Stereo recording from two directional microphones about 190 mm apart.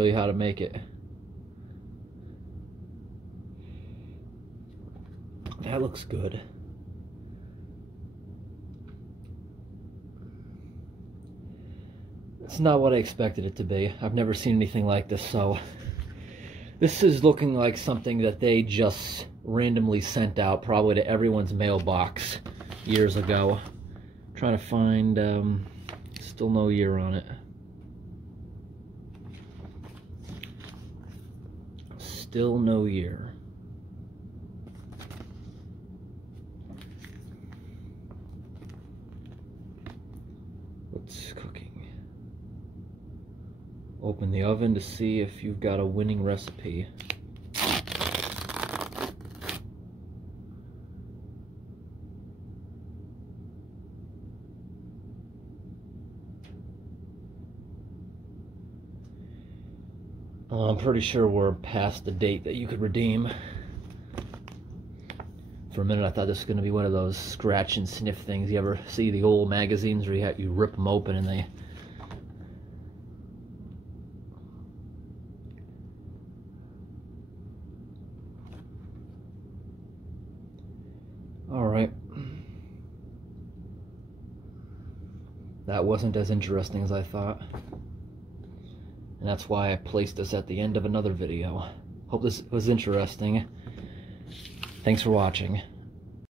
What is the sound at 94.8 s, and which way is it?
Speech, 30° right (ahead or behind).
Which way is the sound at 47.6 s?
Centre (ahead or behind).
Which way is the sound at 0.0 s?
25° right (ahead or behind).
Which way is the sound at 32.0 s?
30° right (ahead or behind).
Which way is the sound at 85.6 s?
25° right (ahead or behind).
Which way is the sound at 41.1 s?
30° right (ahead or behind).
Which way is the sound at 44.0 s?
30° right (ahead or behind).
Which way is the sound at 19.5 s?
25° right (ahead or behind).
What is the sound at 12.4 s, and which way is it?
Speech, 25° right (ahead or behind).